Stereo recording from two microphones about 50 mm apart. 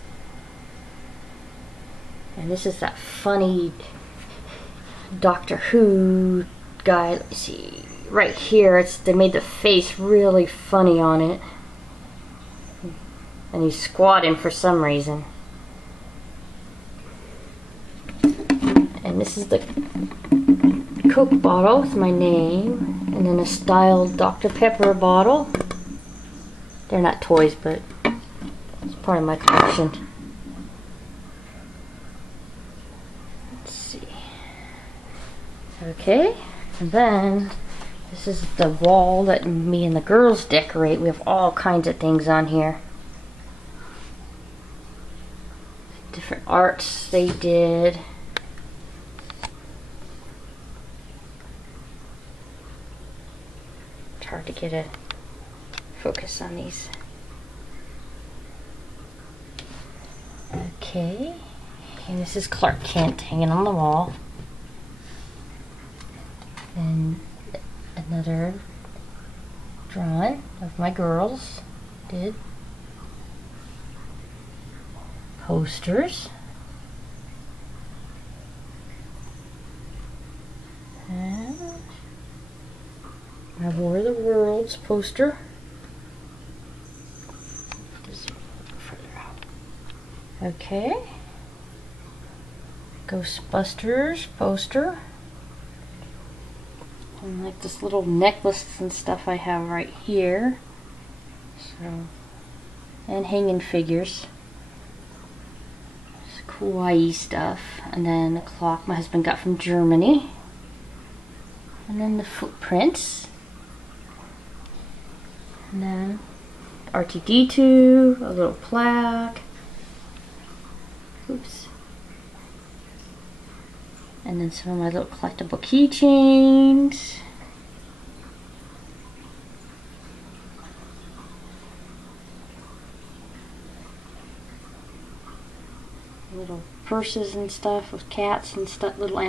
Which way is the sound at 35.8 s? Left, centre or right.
Centre.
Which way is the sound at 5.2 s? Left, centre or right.
Centre.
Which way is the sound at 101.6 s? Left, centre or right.
Centre.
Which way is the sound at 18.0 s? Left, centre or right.
Centre.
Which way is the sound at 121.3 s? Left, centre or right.
Centre.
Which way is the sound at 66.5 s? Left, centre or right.
Centre.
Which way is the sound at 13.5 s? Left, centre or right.
Centre.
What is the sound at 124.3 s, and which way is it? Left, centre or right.
Speech, centre.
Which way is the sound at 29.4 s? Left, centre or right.
Centre.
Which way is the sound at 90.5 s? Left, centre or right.
Centre.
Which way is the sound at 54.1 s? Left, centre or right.
Centre.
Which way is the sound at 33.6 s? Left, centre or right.
Left.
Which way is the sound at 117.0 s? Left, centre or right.
Centre.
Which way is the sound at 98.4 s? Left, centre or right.
Centre.